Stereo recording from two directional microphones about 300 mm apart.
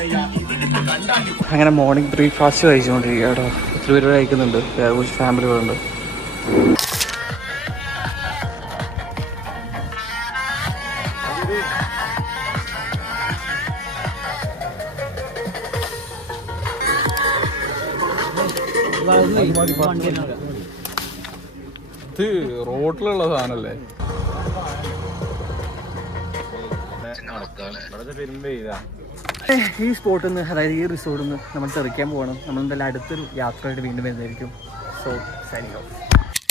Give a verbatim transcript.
അങ്ങനെ morning breakfast കഴിച്ചുകൊണ്ടിരിക്കുക കേട്ടോ. ഒത്തിരി പേര് കഴിക്കുന്നുണ്ട്, കുറച്ച് ഫാമിലികളുണ്ട്. ഇത് റോട്ടിലുള്ള സാധനല്ലേ? ഈ സ്പോട്ടിൽ നിന്ന്, അതായത് ഈ റിസോർട്ടിൽ നിന്ന് നമ്മൾ തെറിക്കാൻ പോകണം. നമ്മളെന്തായാലും അടുത്തൊരു യാത്രയായിട്ട് വീണ്ടും വരുന്നതായിരിക്കും. So signing off.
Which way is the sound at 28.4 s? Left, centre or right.
Centre.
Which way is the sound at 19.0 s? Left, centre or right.
Right.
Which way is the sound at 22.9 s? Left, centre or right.
Centre.